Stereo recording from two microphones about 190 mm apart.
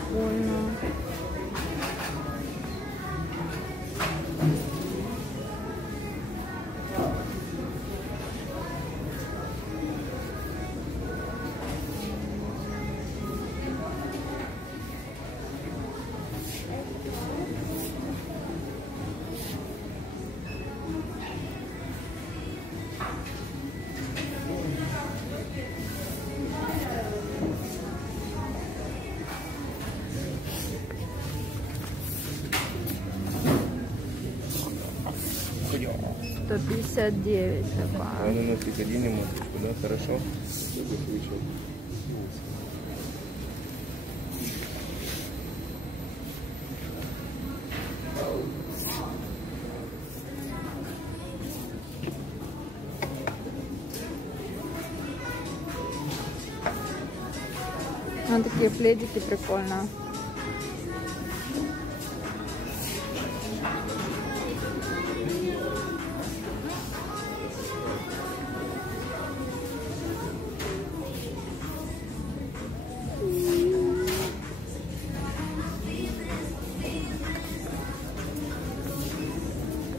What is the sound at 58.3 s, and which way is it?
Speech, 20° left (ahead or behind).